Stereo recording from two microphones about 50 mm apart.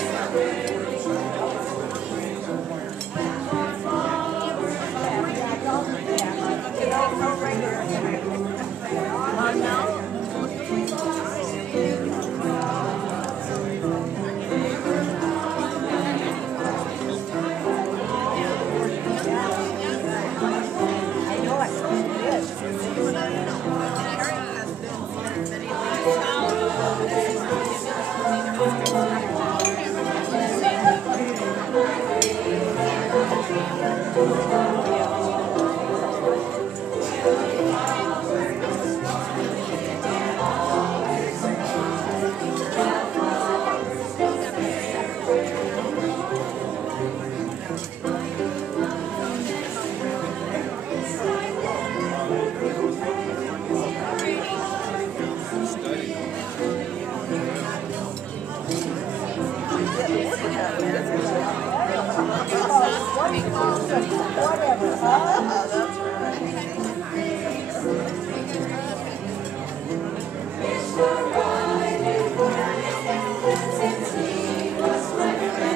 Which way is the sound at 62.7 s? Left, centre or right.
Left.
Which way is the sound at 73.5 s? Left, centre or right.
Centre.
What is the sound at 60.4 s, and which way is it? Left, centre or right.
Speech, centre.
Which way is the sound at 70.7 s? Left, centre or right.
Centre.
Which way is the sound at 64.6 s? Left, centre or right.
Left.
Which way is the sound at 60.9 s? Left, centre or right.
Centre.